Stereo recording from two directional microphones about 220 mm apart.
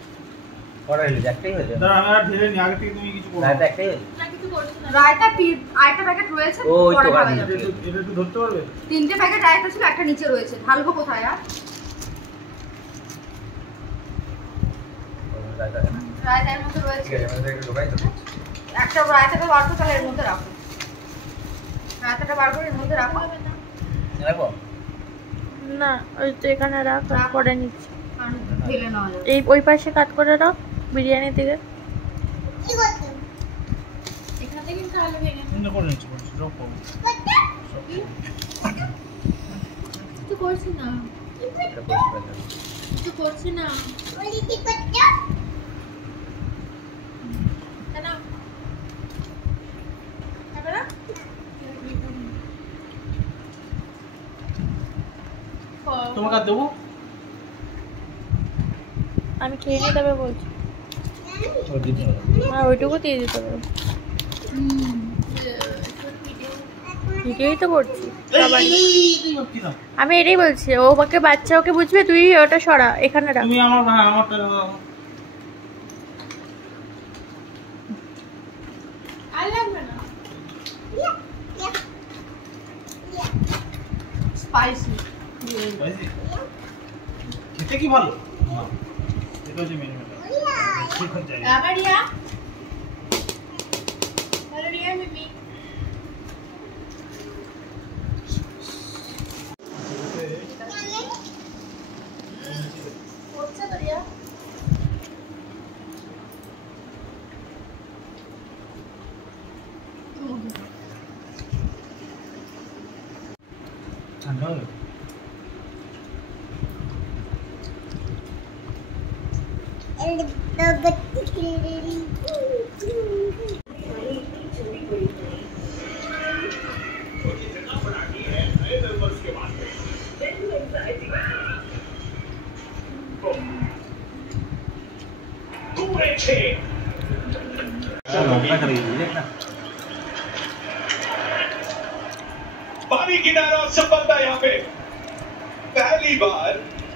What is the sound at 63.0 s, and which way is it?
Speech, 25° left (ahead or behind).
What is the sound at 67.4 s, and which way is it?
Speech, 5° left (ahead or behind).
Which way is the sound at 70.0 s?
Centre (ahead or behind).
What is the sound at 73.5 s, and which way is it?
Speech, 25° left (ahead or behind).